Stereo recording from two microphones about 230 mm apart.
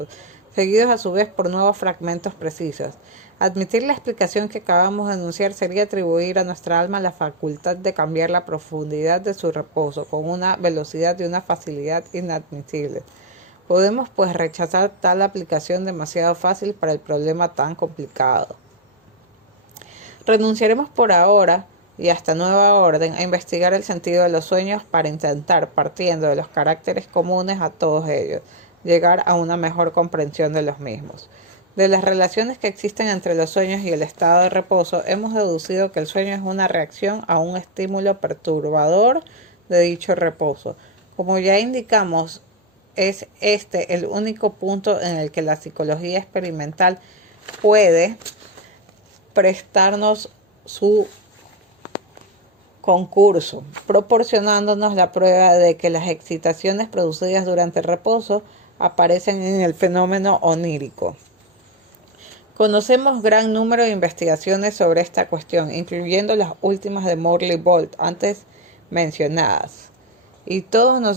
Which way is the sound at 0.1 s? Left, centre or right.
Right.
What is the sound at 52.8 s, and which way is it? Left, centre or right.
Speech, right.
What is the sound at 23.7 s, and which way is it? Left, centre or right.
Speech, right.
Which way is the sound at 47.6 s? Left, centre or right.
Right.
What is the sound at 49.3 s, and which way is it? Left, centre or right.
Speech, right.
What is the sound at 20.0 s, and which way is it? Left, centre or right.
Speech, right.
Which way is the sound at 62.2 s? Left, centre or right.
Right.